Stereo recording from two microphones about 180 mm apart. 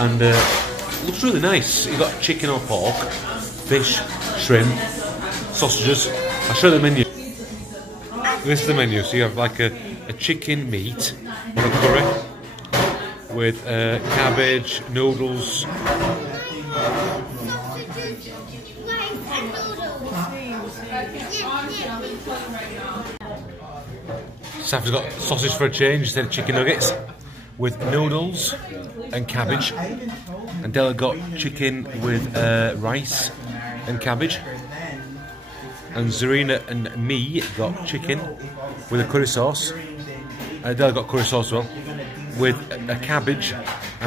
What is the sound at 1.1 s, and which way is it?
A man's voice, 5° right (ahead or behind).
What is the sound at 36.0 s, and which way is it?
Speech, centre (ahead or behind).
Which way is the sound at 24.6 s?
10° right (ahead or behind).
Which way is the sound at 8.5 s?
5° right (ahead or behind).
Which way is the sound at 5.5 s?
10° right (ahead or behind).